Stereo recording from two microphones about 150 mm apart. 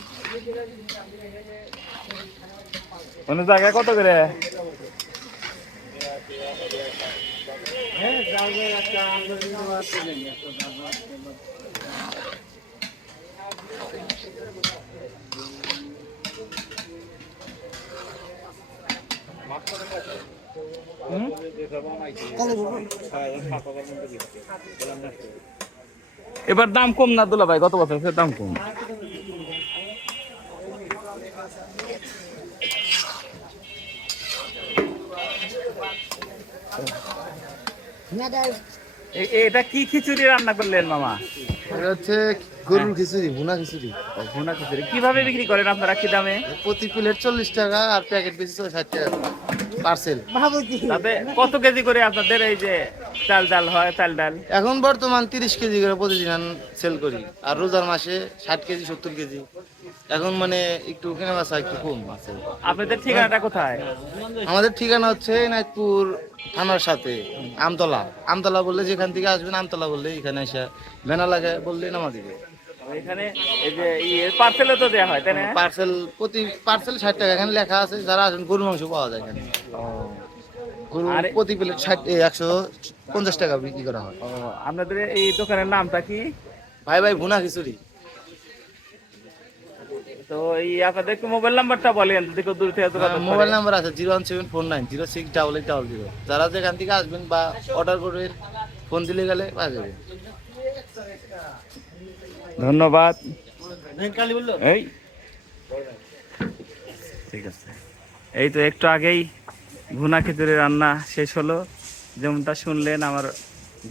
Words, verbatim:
অন্য জায়গায় কত করে? এবার দাম কম না দুলা ভাই? গত বছর দাম কম। এটা কি খিচুড়ি রান্না করলেন মামা? এটা হচ্ছে গরুর খিচুড়ি, ভুনা খিচুড়ি। ভুনা খিচুড়ি কিভাবে বিক্রি করেন আপনারা? কি দামে? প্রতি প্লেট চল্লিশ টাকা আর প্যাকেট বেশি ষাট টাকা পার্সেল। তাতে কত কেজি করে আপনাদের এই যে চাল ডাল হয়? চাল ডাল এখন বর্তমান তিরিশ কেজি করে প্রতিদিন সেল করি, আর রোজার মাসে ষাট কেজি সত্তর কেজি। এখন মানে একটু কেনা বেচা একটু কম আছে। আপনাদের ঠিকানাটা কোথায়? আমাদের ঠিকানা হচ্ছে নাইতপুর থানার সাথে আমতলা। আমতলা বললে যেখান থেকে আসবেন, আমতলা বললে এখানে এসে ভেনা লাগে বললে নামা দিবে। এখানে এই যে পার্সেলও তো দেওয়া হয়, তাই না? পার্সেল প্রতি পার্সেল ষাট টাকা এখানে লেখা আছে। যারা আসেন গরু মাংস পাওয়া যায় এখানে। গরু প্রতি প্লেট ষাট একশো পঞ্চাশ টাকা বিক্রি করা হয়। আপনাদের এই দোকানের নামটা কি? ভাই ভাই ভুনা খিচুড়ি। তো এই আপনাদের একটু মোবাইল নাম্বারটা বলেন যদি কেউ দূর থেকে যোগাযোগ করে। মোবাইল নাম্বার আছে zero one seven four nine zero six double eight double zero. যারা যেখান থেকে আসবেন বা অর্ডার করবেন ফোন দিলে গেলে পাওয়া যাবে। ধন্যবাদ। এই ঠিক আছে। এই তো একটু আগেই ভুনা খিচুড়ি রান্না শেষ হলো, যেমনটা শুনলেন আমার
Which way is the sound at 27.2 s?
45° left (ahead or behind).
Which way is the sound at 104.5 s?
65° left (ahead or behind).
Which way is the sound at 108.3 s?
15° left (ahead or behind).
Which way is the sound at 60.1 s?
10° left (ahead or behind).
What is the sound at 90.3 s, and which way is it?
Speech, 15° left (ahead or behind).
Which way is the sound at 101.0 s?
90° left.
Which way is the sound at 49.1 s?
10° right (ahead or behind).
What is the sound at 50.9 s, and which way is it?
Speech, 5° left (ahead or behind).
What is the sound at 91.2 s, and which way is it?
A man's voice, 15° left (ahead or behind).